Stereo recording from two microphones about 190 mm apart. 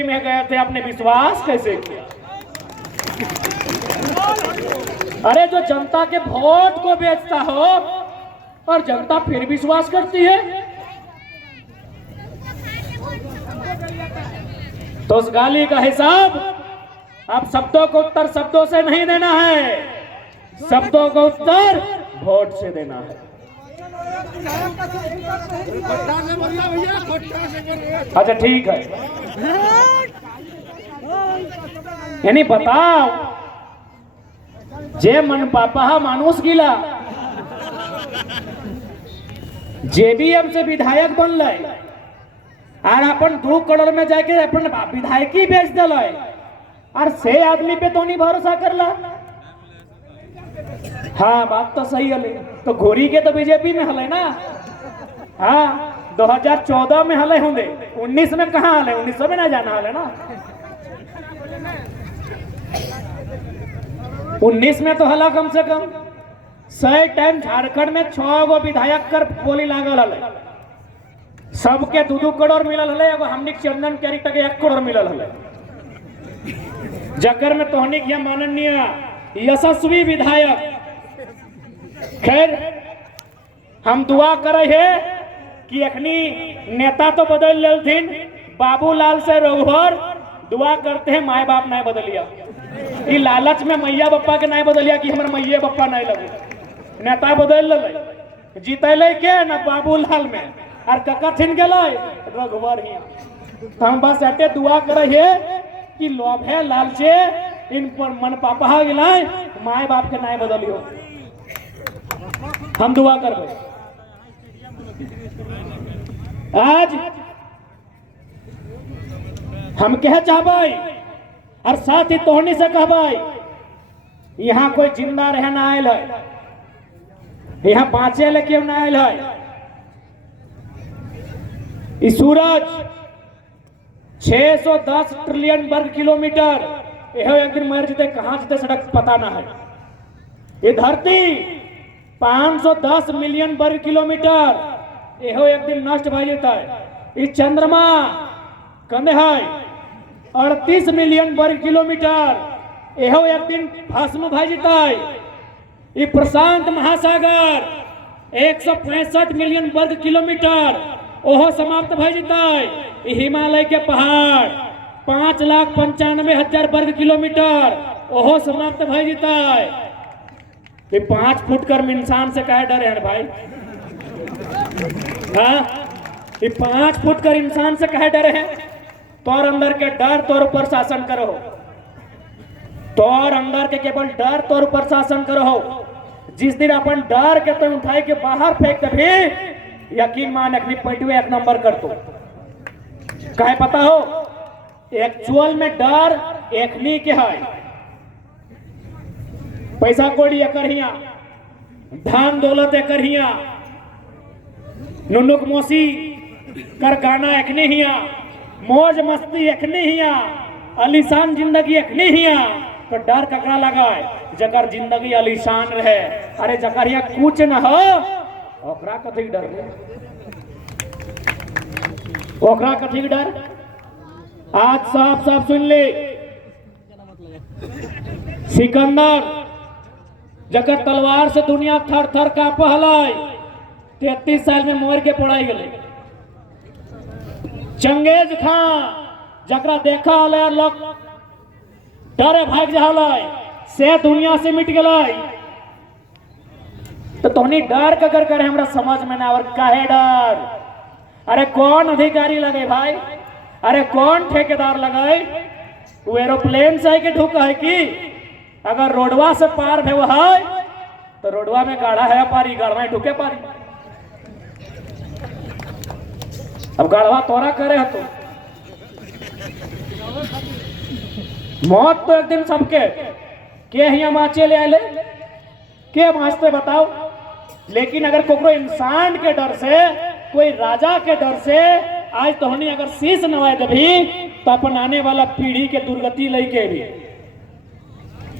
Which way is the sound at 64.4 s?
25° left (ahead or behind).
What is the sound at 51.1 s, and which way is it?
A woman's voice, 20° left (ahead or behind).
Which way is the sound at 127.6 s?
20° left (ahead or behind).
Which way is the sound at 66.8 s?
25° left (ahead or behind).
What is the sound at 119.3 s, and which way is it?
A man's voice, 20° left (ahead or behind).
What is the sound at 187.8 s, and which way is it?
A man's voice, 40° left (ahead or behind).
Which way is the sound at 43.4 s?
40° left (ahead or behind).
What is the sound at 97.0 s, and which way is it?
Speech, 20° left (ahead or behind).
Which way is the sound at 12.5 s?
55° right (ahead or behind).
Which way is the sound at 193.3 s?
30° left (ahead or behind).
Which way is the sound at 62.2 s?
55° right (ahead or behind).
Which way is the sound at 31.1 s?
35° left (ahead or behind).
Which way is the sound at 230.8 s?
35° left (ahead or behind).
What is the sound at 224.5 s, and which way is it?
A man's voice, 35° left (ahead or behind).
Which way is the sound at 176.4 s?
40° left (ahead or behind).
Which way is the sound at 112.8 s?
25° left (ahead or behind).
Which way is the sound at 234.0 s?
40° left (ahead or behind).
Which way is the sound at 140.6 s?
20° left (ahead or behind).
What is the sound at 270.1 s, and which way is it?
Speech, 20° right (ahead or behind).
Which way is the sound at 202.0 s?
35° left (ahead or behind).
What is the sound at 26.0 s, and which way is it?
Speech, 55° right (ahead or behind).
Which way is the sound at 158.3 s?
35° left (ahead or behind).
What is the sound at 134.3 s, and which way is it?
A man's voice, 20° left (ahead or behind).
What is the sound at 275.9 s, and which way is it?
A woman's voice, 20° left (ahead or behind).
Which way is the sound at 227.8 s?
40° left (ahead or behind).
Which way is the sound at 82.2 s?
25° left (ahead or behind).